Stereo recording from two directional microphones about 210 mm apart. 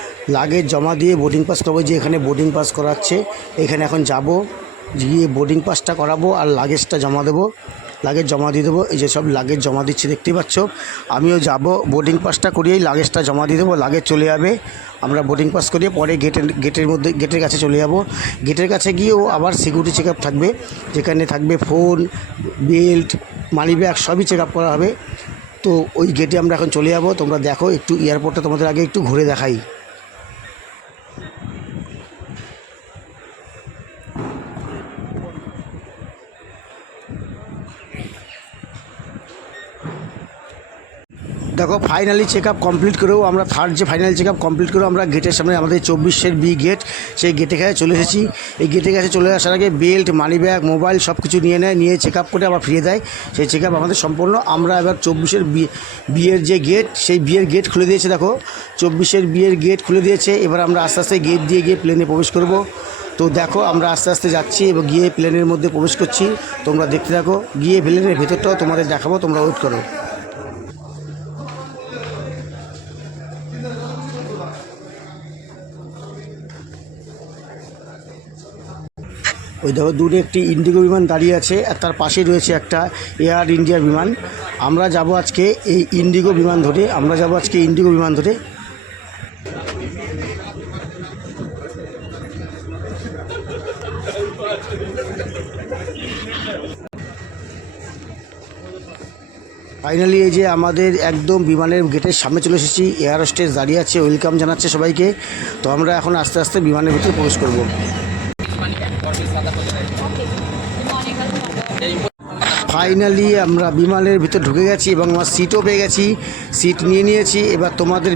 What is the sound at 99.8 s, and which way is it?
A man's voice, 40° right (ahead or behind).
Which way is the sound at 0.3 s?
35° right (ahead or behind).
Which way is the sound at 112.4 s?
45° right (ahead or behind).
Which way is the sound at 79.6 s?
30° right (ahead or behind).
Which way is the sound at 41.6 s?
45° right (ahead or behind).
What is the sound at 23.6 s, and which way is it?
Speech, 40° right (ahead or behind).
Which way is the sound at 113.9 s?
40° right (ahead or behind).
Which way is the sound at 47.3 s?
45° right (ahead or behind).